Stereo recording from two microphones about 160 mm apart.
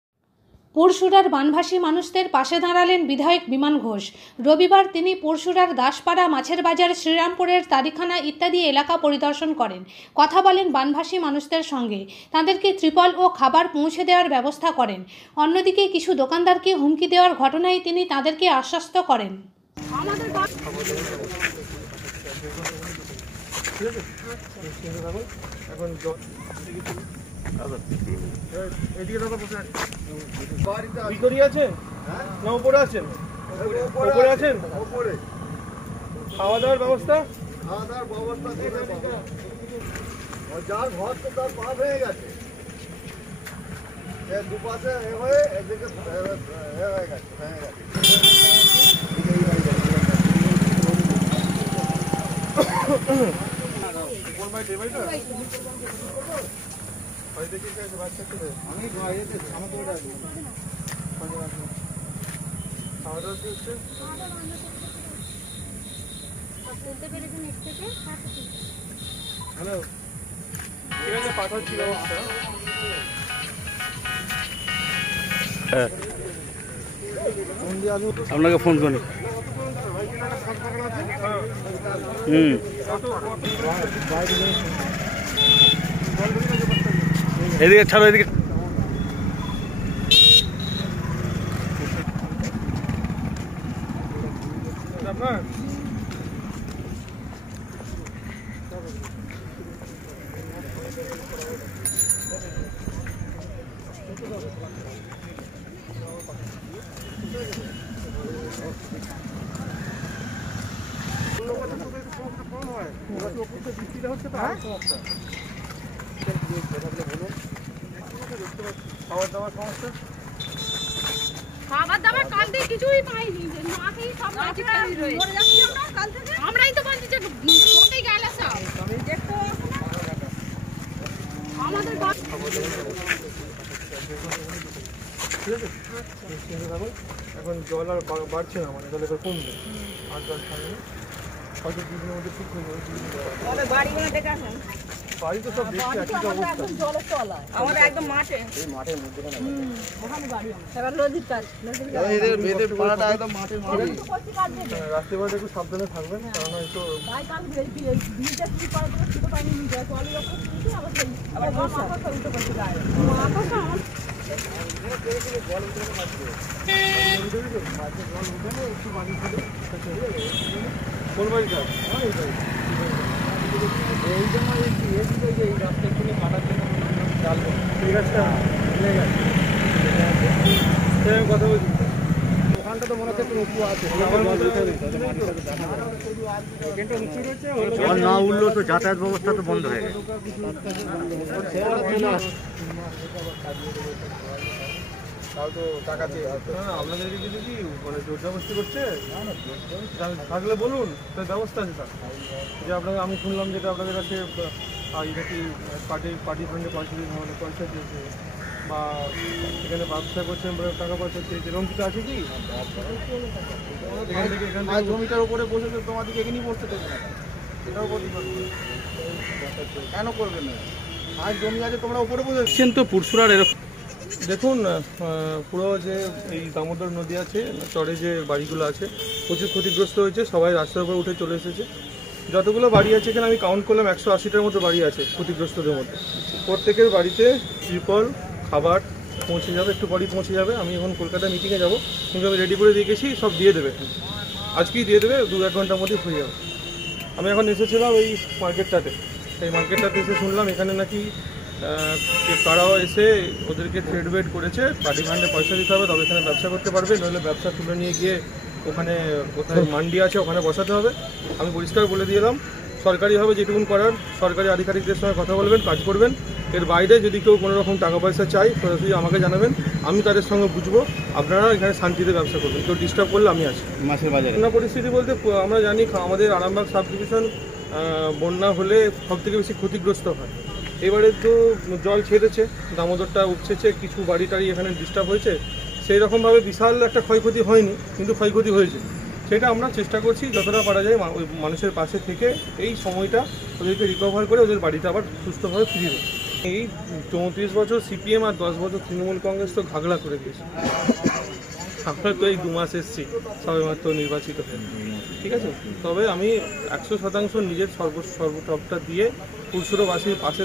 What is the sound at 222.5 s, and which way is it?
Speech, 40° right (ahead or behind).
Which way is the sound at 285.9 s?
10° right (ahead or behind).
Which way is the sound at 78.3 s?
5° left (ahead or behind).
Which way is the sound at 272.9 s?
5° right (ahead or behind).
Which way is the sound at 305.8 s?
5° right (ahead or behind).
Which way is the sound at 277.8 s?
10° right (ahead or behind).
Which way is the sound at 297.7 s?
Centre (ahead or behind).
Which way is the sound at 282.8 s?
Centre (ahead or behind).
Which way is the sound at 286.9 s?
20° right (ahead or behind).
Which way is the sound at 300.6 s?
60° left (ahead or behind).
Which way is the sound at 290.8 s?
10° right (ahead or behind).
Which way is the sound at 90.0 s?
55° right (ahead or behind).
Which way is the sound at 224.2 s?
10° right (ahead or behind).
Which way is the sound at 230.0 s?
5° right (ahead or behind).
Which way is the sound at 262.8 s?
Centre (ahead or behind).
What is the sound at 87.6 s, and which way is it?
Speech, 20° right (ahead or behind).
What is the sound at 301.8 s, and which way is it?
A man's voice, centre (ahead or behind).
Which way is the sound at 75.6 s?
10° left (ahead or behind).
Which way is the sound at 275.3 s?
5° right (ahead or behind).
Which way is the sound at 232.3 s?
15° right (ahead or behind).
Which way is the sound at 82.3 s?
Centre (ahead or behind).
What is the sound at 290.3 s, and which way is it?
A man's voice, 20° right (ahead or behind).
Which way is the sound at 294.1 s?
5° right (ahead or behind).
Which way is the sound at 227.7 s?
5° right (ahead or behind).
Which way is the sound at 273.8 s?
55° right (ahead or behind).